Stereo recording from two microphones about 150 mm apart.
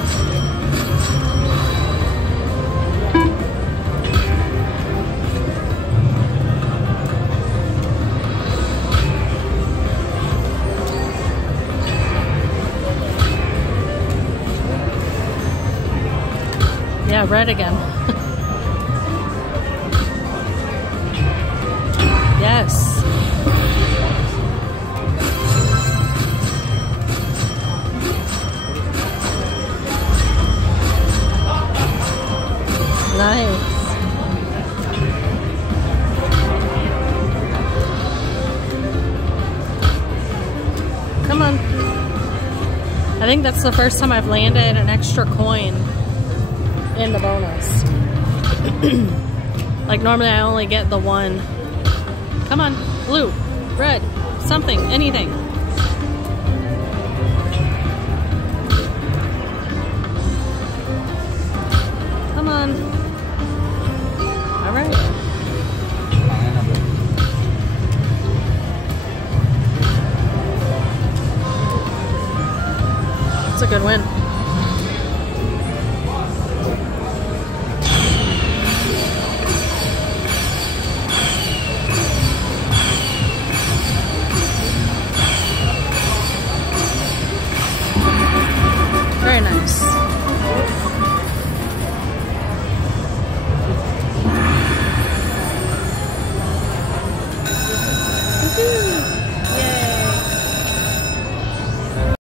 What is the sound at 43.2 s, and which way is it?
Speech, 40° left (ahead or behind).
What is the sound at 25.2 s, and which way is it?
Music, 30° right (ahead or behind).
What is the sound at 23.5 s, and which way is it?
Basketball bounce, 35° right (ahead or behind).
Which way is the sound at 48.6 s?
50° left (ahead or behind).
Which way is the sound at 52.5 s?
40° left (ahead or behind).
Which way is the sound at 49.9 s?
45° left (ahead or behind).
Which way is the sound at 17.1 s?
40° left (ahead or behind).